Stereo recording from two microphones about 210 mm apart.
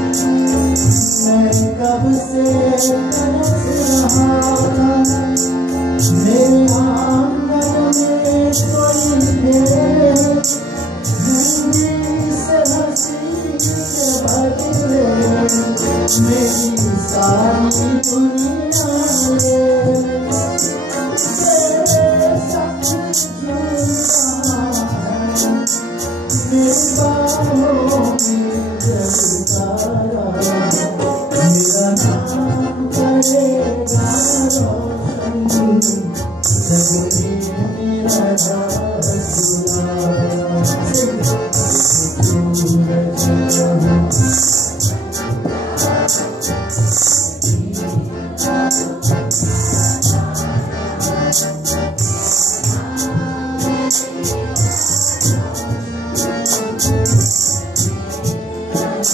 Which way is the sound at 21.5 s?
15° right (ahead or behind).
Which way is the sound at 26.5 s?
15° right (ahead or behind).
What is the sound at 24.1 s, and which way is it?
Music, 15° right (ahead or behind).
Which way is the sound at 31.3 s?
15° right (ahead or behind).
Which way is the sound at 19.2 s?
15° right (ahead or behind).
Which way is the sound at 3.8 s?
15° right (ahead or behind).